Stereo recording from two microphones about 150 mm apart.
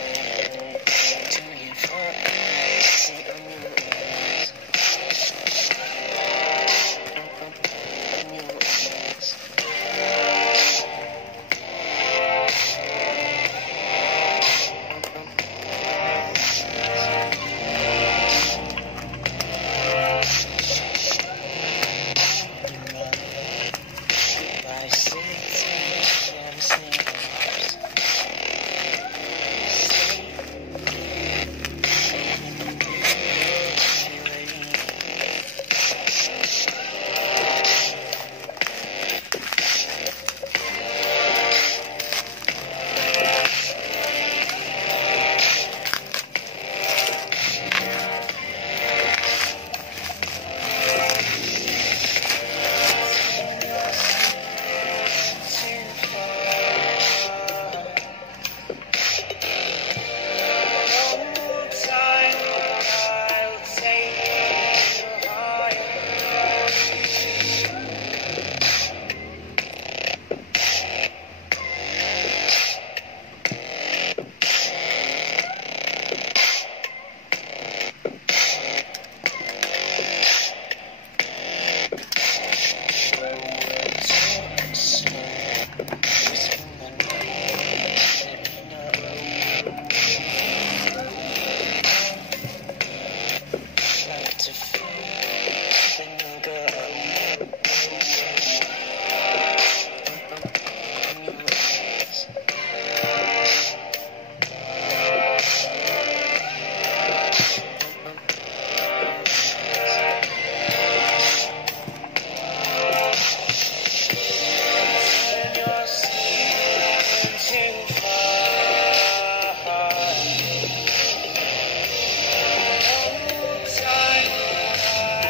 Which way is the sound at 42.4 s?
40° left (ahead or behind).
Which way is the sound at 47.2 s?
40° left (ahead or behind).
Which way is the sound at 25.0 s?
35° left (ahead or behind).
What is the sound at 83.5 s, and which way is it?
Music, 35° left (ahead or behind).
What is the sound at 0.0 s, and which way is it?
Music, 35° left (ahead or behind).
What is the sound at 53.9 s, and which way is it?
Music, 20° left (ahead or behind).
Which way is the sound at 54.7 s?
40° left (ahead or behind).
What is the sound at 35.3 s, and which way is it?
Music, 35° left (ahead or behind).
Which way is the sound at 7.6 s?
35° left (ahead or behind).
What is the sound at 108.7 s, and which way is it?
Music, 35° left (ahead or behind).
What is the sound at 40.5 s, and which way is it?
Music, 40° left (ahead or behind).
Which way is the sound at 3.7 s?
35° left (ahead or behind).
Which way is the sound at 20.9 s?
40° left (ahead or behind).